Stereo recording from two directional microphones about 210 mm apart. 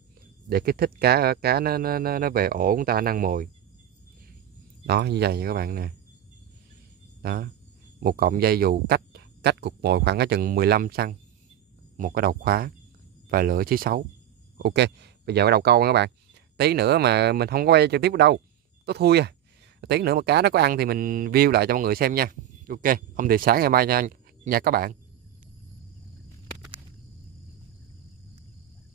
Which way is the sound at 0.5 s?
45° right (ahead or behind).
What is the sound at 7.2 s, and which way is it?
Speech, 45° right (ahead or behind).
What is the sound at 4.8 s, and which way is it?
Speech, 50° right (ahead or behind).